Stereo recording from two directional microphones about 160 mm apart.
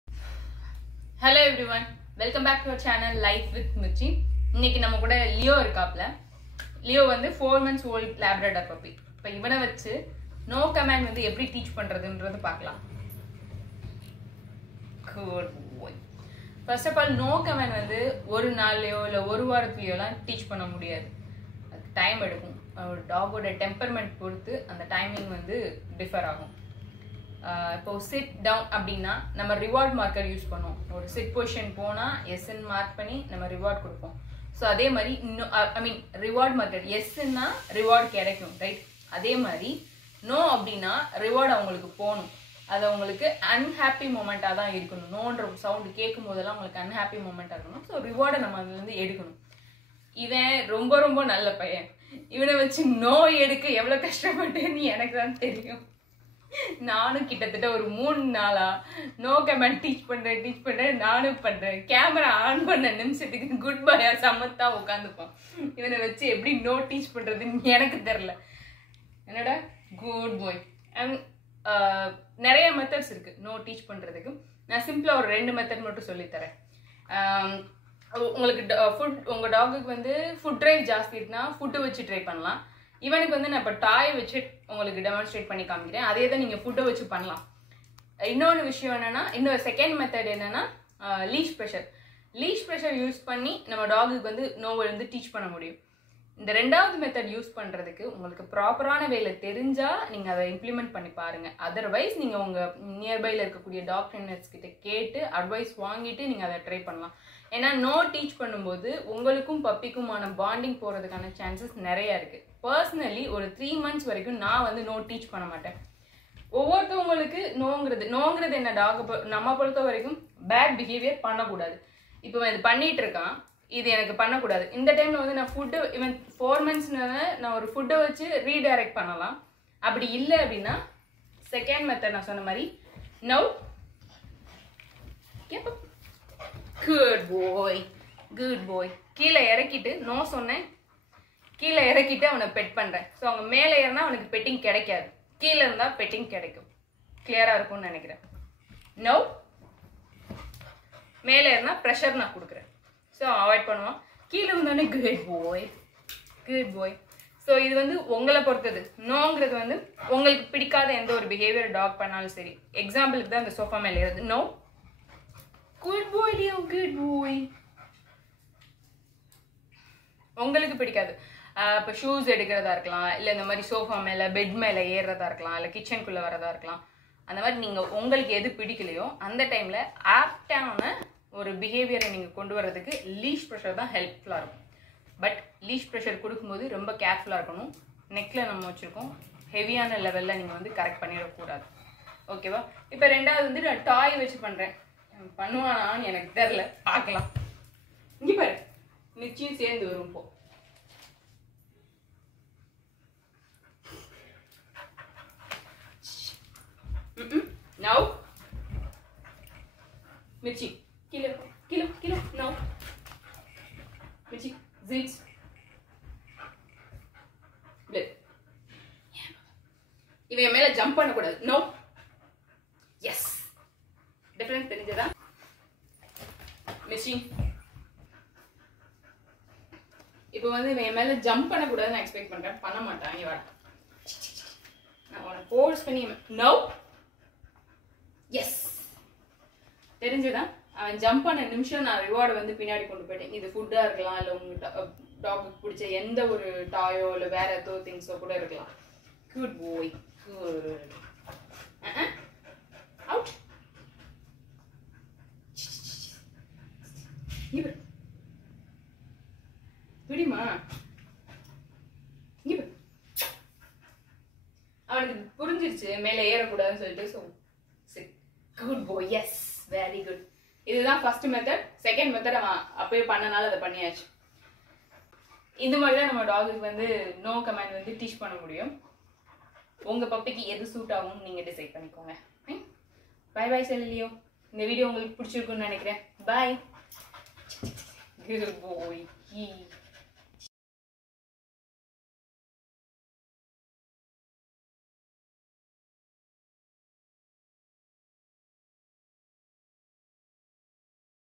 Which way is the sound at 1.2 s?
20° right (ahead or behind).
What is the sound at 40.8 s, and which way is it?
A woman's voice, 10° right (ahead or behind).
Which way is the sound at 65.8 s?
10° right (ahead or behind).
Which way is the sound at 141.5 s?
10° right (ahead or behind).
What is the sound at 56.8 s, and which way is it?
A woman's voice, 5° right (ahead or behind).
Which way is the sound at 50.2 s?
10° right (ahead or behind).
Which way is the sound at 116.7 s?
5° right (ahead or behind).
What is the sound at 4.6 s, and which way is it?
Speech, 15° right (ahead or behind).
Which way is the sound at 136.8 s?
20° right (ahead or behind).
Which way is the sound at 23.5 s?
15° right (ahead or behind).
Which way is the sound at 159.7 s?
15° right (ahead or behind).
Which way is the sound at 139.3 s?
10° right (ahead or behind).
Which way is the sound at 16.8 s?
15° right (ahead or behind).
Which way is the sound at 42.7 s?
15° right (ahead or behind).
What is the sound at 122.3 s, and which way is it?
A woman's voice, 10° right (ahead or behind).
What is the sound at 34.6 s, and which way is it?
A woman's voice, 15° right (ahead or behind).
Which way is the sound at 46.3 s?
15° right (ahead or behind).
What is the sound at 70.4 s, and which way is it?
A woman's voice, 15° right (ahead or behind).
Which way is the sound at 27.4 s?
15° right (ahead or behind).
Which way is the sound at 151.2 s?
15° right (ahead or behind).